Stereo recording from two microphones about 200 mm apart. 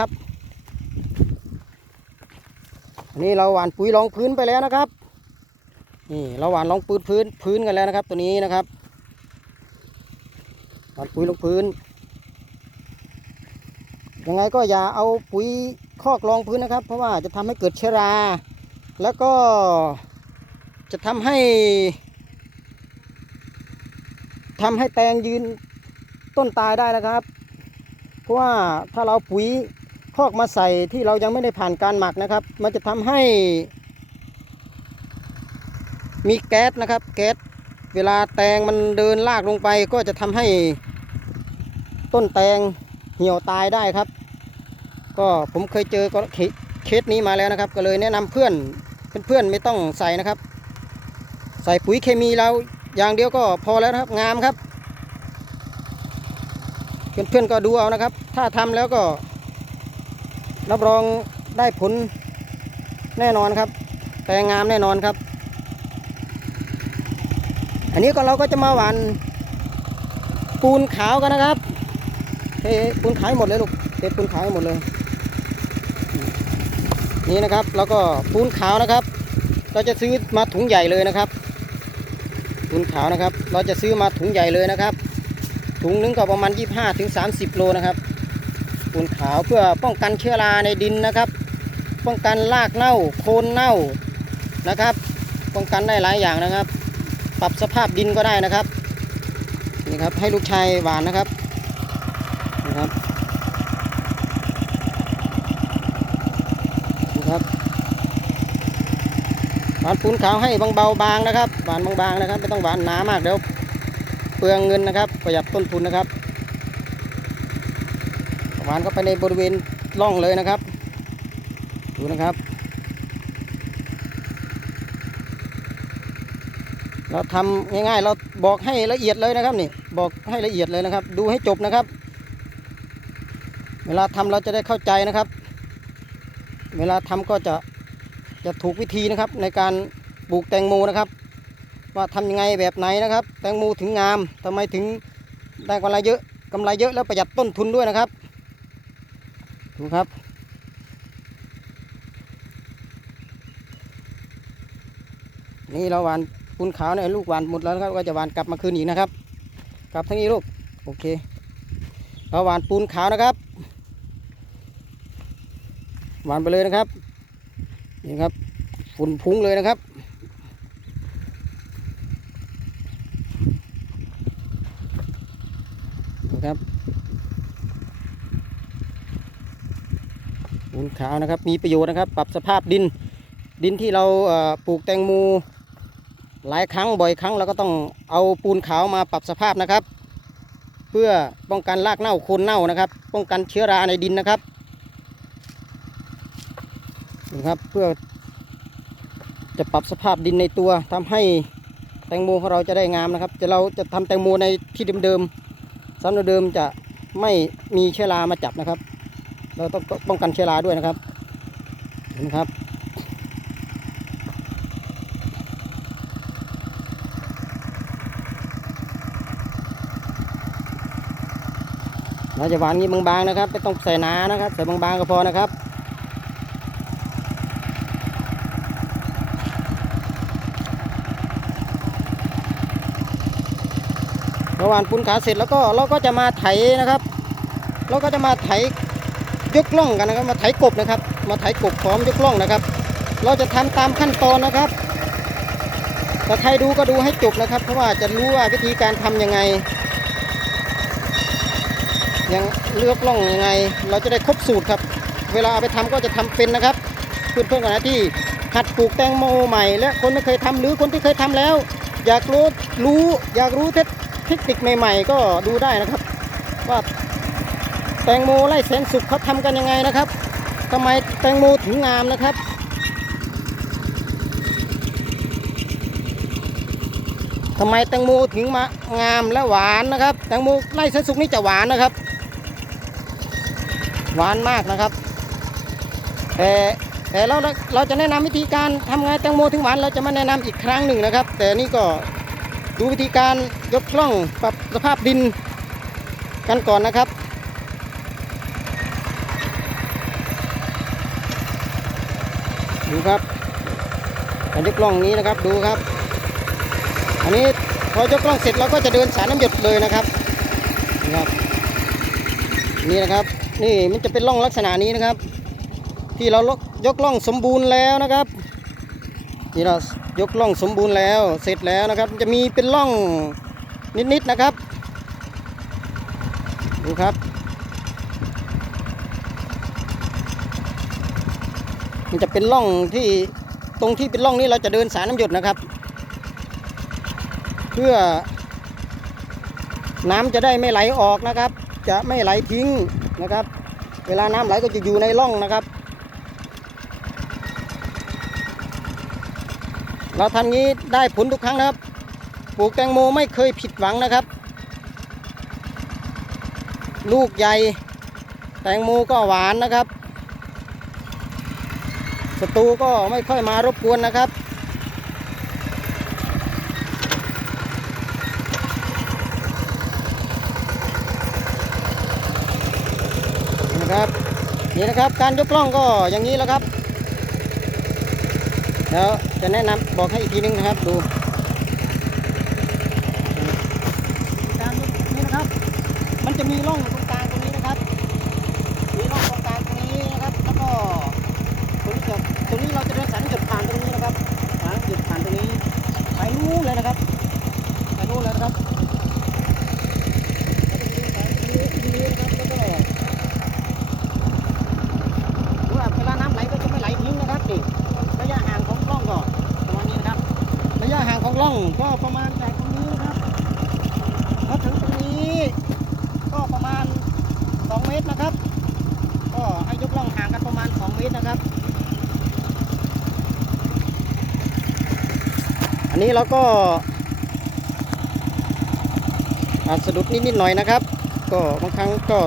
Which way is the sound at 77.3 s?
5° right (ahead or behind).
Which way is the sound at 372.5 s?
30° right (ahead or behind).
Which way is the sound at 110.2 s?
Centre (ahead or behind).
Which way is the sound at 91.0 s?
5° left (ahead or behind).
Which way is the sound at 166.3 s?
10° left (ahead or behind).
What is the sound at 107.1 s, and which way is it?
Vehicle, 25° left (ahead or behind).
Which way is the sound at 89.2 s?
5° right (ahead or behind).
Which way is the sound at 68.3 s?
10° right (ahead or behind).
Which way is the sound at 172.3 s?
45° left (ahead or behind).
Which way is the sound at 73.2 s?
10° right (ahead or behind).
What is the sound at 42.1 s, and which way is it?
Speech, 15° left (ahead or behind).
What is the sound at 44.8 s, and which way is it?
Vehicle, 25° left (ahead or behind).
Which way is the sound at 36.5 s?
5° right (ahead or behind).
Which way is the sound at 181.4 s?
Centre (ahead or behind).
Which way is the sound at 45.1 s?
5° left (ahead or behind).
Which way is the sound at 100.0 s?
Centre (ahead or behind).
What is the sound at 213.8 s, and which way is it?
Vehicle, 35° left (ahead or behind).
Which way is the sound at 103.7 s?
10° left (ahead or behind).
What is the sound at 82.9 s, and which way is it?
Speech, centre (ahead or behind).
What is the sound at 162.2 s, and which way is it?
Speech, centre (ahead or behind).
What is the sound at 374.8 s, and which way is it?
Speech, centre (ahead or behind).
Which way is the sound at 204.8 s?
5° left (ahead or behind).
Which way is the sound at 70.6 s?
Centre (ahead or behind).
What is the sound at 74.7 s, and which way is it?
Vehicle, 55° right (ahead or behind).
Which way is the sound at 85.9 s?
Centre (ahead or behind).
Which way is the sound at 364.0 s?
Centre (ahead or behind).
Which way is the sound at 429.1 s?
30° left (ahead or behind).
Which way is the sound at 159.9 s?
Centre (ahead or behind).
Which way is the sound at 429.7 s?
5° right (ahead or behind).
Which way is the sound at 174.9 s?
25° left (ahead or behind).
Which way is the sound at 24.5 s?
5° left (ahead or behind).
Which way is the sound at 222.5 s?
10° left (ahead or behind).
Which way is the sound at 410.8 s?
20° right (ahead or behind).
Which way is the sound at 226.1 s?
5° left (ahead or behind).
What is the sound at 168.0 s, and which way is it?
Speech, centre (ahead or behind).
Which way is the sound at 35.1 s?
20° left (ahead or behind).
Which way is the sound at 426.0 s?
5° left (ahead or behind).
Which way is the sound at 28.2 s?
15° left (ahead or behind).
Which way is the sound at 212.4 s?
5° left (ahead or behind).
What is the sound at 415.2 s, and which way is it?
Speech, centre (ahead or behind).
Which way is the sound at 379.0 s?
5° left (ahead or behind).